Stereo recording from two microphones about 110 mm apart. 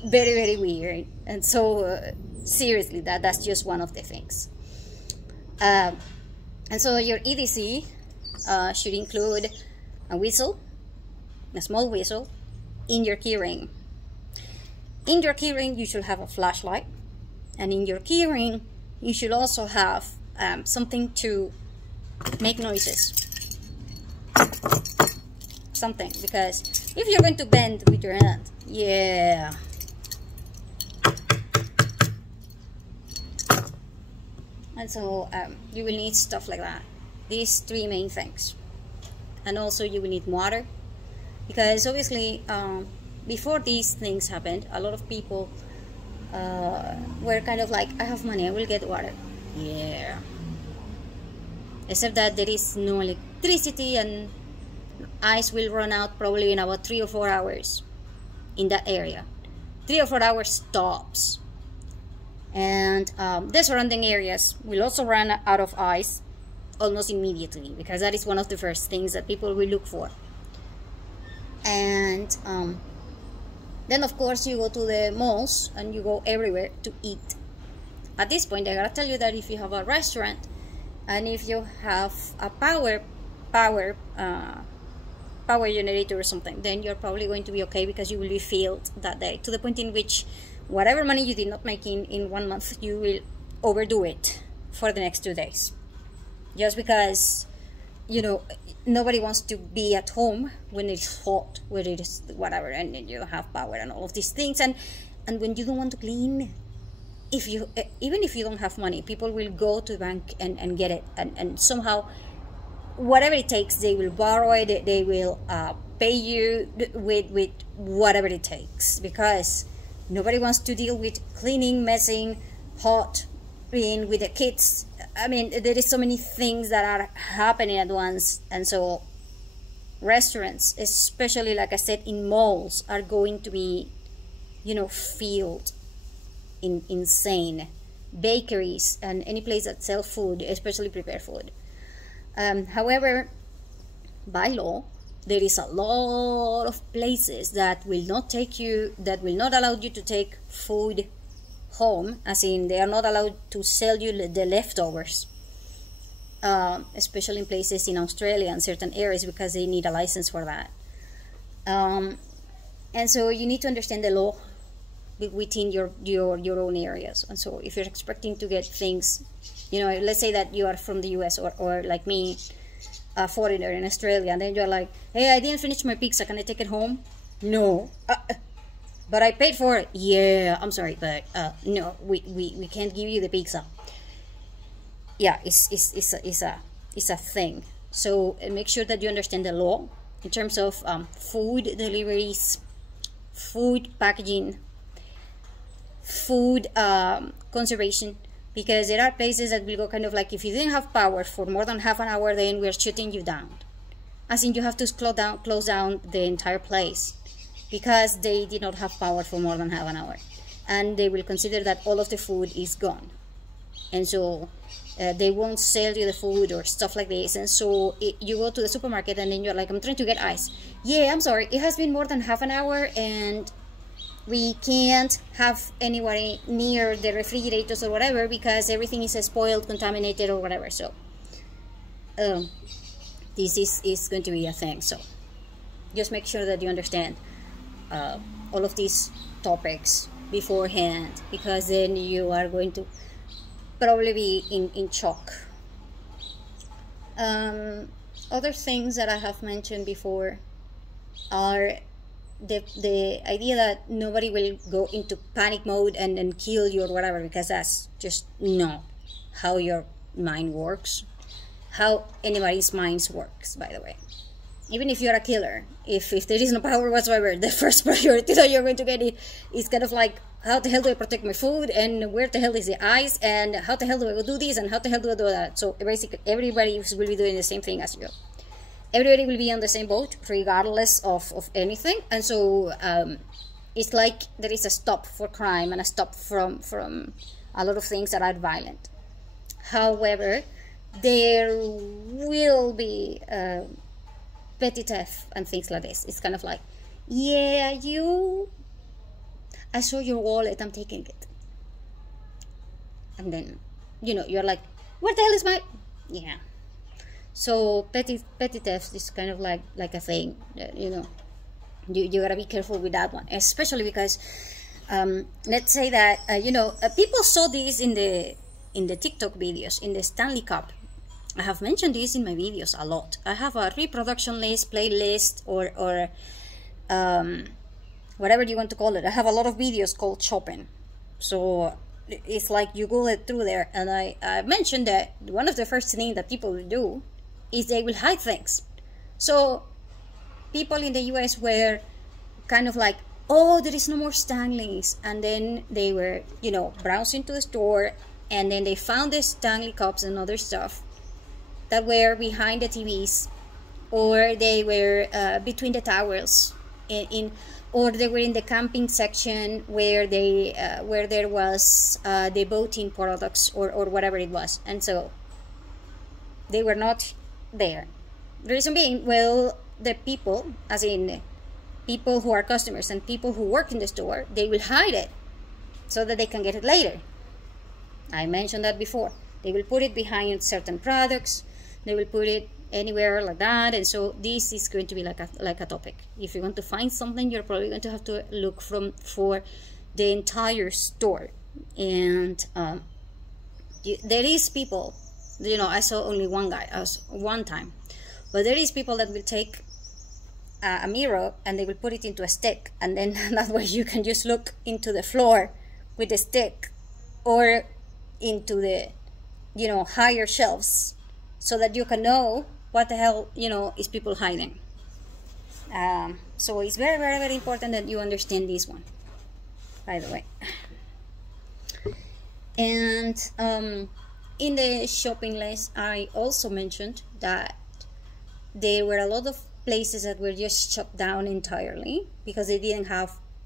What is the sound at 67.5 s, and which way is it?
A woman's voice, 15° right (ahead or behind).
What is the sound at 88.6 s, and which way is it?
A woman's voice, 20° right (ahead or behind).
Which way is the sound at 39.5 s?
25° right (ahead or behind).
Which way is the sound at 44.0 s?
20° right (ahead or behind).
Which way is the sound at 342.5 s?
25° right (ahead or behind).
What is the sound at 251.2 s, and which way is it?
Speech, 30° right (ahead or behind).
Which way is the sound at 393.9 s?
20° right (ahead or behind).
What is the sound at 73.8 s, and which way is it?
A man's voice, 25° right (ahead or behind).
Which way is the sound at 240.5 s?
20° right (ahead or behind).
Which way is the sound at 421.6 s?
30° right (ahead or behind).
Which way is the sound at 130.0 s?
20° right (ahead or behind).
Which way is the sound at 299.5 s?
25° right (ahead or behind).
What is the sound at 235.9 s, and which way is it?
A woman's voice, 30° right (ahead or behind).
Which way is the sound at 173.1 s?
25° right (ahead or behind).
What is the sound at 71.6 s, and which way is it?
Speech, 30° right (ahead or behind).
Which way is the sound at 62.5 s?
25° right (ahead or behind).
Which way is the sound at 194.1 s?
55° left (ahead or behind).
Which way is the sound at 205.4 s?
20° right (ahead or behind).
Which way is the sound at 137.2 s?
20° right (ahead or behind).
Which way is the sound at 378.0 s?
25° right (ahead or behind).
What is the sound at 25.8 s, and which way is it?
Speech, 20° right (ahead or behind).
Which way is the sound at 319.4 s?
20° right (ahead or behind).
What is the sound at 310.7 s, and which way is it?
Speech, 65° left (ahead or behind).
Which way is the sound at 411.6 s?
25° right (ahead or behind).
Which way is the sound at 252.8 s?
30° right (ahead or behind).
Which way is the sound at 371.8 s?
60° left (ahead or behind).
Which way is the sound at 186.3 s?
20° right (ahead or behind).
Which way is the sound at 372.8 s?
20° right (ahead or behind).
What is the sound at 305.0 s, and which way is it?
A woman's voice, 20° right (ahead or behind).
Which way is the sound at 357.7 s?
25° right (ahead or behind).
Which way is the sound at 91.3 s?
20° right (ahead or behind).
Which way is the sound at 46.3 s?
30° right (ahead or behind).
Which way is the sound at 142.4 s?
25° right (ahead or behind).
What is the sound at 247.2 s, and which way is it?
A woman's voice, 30° right (ahead or behind).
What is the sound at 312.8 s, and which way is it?
A woman's voice, 25° right (ahead or behind).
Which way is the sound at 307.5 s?
65° left (ahead or behind).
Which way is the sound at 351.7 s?
25° right (ahead or behind).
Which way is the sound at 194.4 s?
20° right (ahead or behind).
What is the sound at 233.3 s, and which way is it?
A woman's voice, 25° right (ahead or behind).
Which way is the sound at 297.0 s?
25° right (ahead or behind).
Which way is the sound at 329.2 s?
10° right (ahead or behind).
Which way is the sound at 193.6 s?
70° left (ahead or behind).